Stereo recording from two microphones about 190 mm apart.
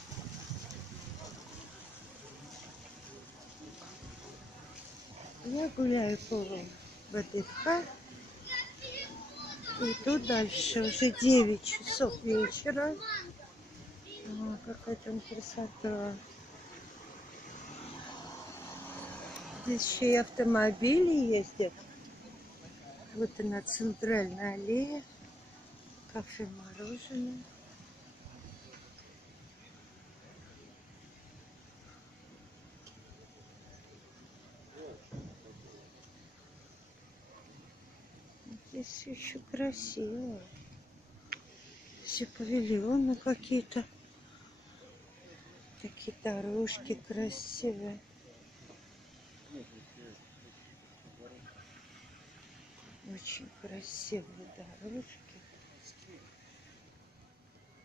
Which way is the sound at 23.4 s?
10° left (ahead or behind).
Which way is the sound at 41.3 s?
55° right (ahead or behind).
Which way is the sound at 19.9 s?
15° left (ahead or behind).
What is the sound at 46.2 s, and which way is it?
Speech, 10° left (ahead or behind).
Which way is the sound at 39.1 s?
10° left (ahead or behind).